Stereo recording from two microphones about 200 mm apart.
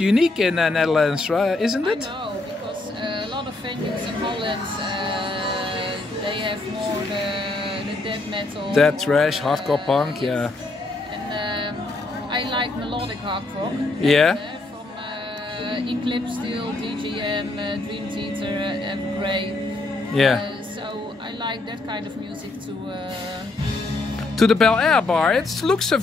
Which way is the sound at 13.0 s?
25° right (ahead or behind).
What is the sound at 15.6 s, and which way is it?
Speech, 25° right (ahead or behind).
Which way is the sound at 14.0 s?
Centre (ahead or behind).